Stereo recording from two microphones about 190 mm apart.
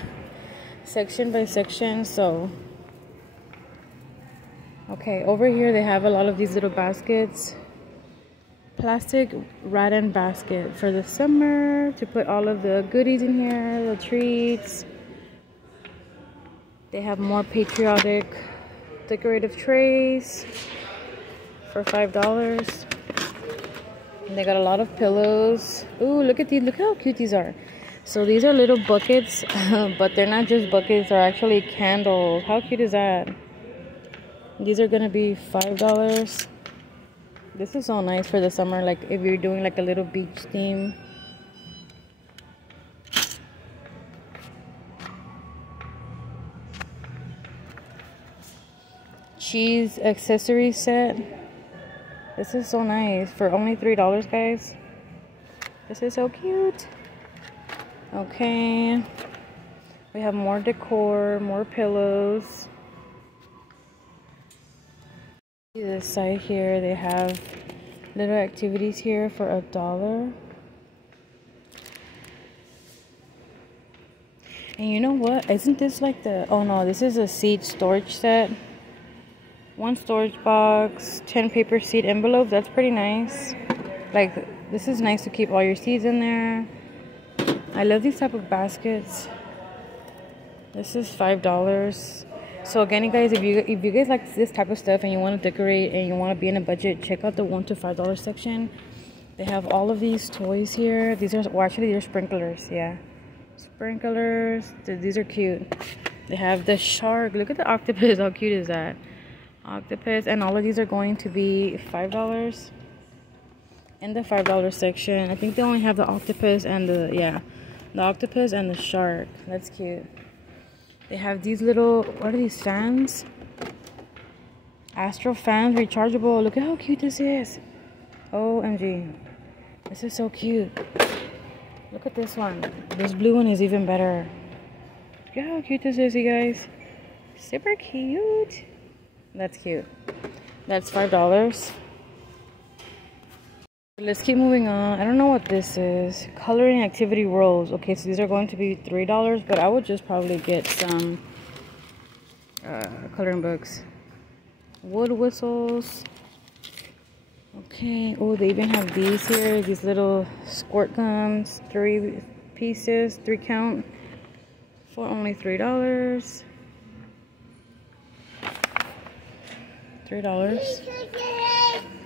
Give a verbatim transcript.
section by section. So okay, over here they have a lot of these little baskets. Plastic rattan basket for the summer to put all of the goodies in here, the treats. They have more patriotic decorative trays for five dollars. And they got a lot of pillows. Ooh, look at these. Look how cute these are. So these are little buckets, but they're not just buckets, they're actually candles. How cute is that? These are gonna be five dollars. This is so nice for the summer, like if you're doing like a little beach theme. Cheese accessory set. This is so nice for only three dollars, guys. This is so cute. Okay, we have more decor, more pillows. This side here, they have little activities here for a dollar. And you know what? Isn't this like the... Oh no, this is a seed storage set. One storage box, ten paper seed envelopes. That's pretty nice. Like, this is nice to keep all your seeds in there. I love these type of baskets. This is five dollars. So again, you guys, if you if you guys like this type of stuff and you want to decorate and you want to be in a budget, check out the one to five dollar section. They have all of these toys here. These are well, actually they're sprinklers. Yeah, sprinklers. These are cute. They have the shark. Look at the octopus. How cute is that? Octopus. And all of these are going to be five dollars. In the five dollar section, I think they only have the octopus and the yeah, the octopus and the shark. That's cute. They have these little, what are these fans? Astro fans, rechargeable. Look at how cute this is. O M G. This is so cute. Look at this one. This blue one is even better. Look at how cute this is, you guys. Super cute. That's cute. That's five dollars. Let's keep moving on. I don't know what this is. Coloring activity rolls. Okay, so these are going to be three dollars, but I would just probably get some uh, coloring books. Wood whistles. Okay. Oh, they even have these here. These little squirt guns. Three pieces, three count, for only three dollars. Three dollars.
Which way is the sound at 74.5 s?
15° left (ahead or behind).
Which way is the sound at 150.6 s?
30° left (ahead or behind).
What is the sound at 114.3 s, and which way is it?
Speech, 15° left (ahead or behind).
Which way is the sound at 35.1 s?
15° left (ahead or behind).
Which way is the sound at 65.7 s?
25° left (ahead or behind).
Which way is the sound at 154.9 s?
15° left (ahead or behind).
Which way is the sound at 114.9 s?
50° left (ahead or behind).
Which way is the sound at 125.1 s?
20° left (ahead or behind).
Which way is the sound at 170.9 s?
40° right (ahead or behind).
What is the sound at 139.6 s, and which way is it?
Speech, 15° left (ahead or behind).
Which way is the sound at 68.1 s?
20° left (ahead or behind).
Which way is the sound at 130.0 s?
20° left (ahead or behind).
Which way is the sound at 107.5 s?
10° left (ahead or behind).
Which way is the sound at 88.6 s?
20° left (ahead or behind).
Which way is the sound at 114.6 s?
30° left (ahead or behind).